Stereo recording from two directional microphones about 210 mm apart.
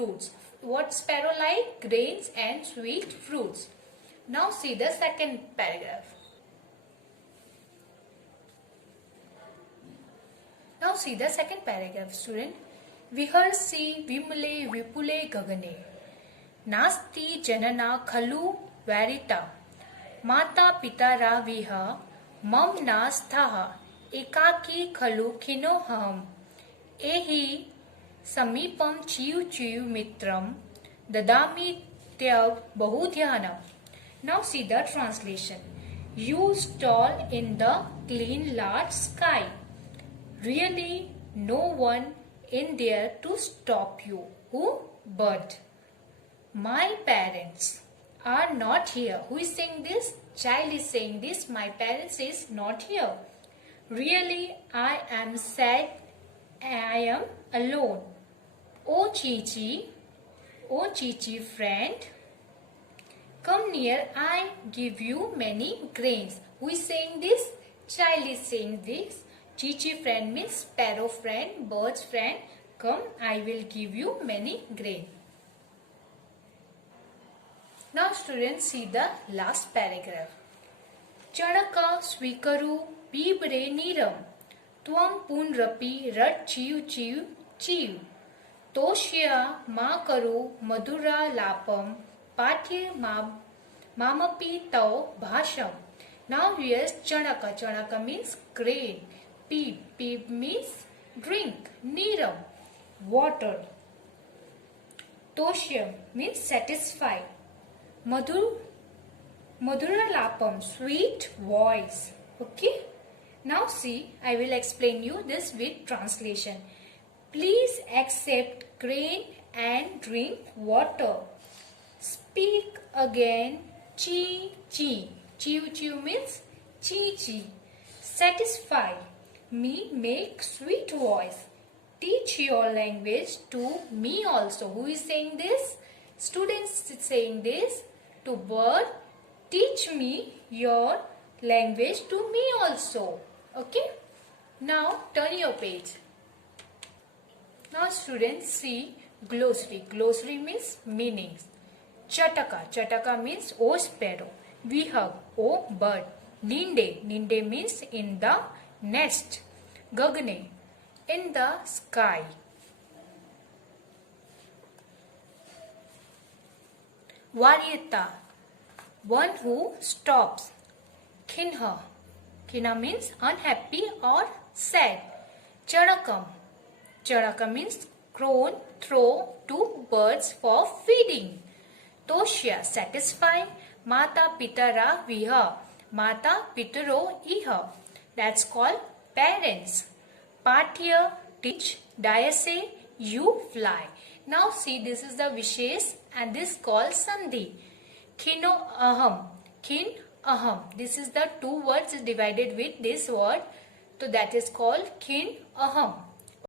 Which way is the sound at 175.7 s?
45° right (ahead or behind).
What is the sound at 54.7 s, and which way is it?
A woman's voice, 50° right (ahead or behind).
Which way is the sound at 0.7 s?
45° right (ahead or behind).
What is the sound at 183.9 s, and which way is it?
A woman's voice, 50° right (ahead or behind).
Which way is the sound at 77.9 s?
45° right (ahead or behind).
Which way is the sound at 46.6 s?
50° right (ahead or behind).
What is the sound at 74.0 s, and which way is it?
A woman's voice, 50° right (ahead or behind).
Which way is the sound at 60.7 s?
50° right (ahead or behind).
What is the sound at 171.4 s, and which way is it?
A woman's voice, 45° right (ahead or behind).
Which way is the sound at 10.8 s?
45° right (ahead or behind).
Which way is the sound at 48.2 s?
55° right (ahead or behind).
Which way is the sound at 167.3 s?
50° right (ahead or behind).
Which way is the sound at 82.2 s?
50° right (ahead or behind).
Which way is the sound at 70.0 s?
50° right (ahead or behind).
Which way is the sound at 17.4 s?
50° right (ahead or behind).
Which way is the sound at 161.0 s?
45° right (ahead or behind).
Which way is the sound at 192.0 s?
45° right (ahead or behind).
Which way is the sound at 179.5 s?
50° right (ahead or behind).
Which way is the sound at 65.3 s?
50° right (ahead or behind).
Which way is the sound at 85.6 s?
50° right (ahead or behind).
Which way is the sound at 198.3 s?
50° right (ahead or behind).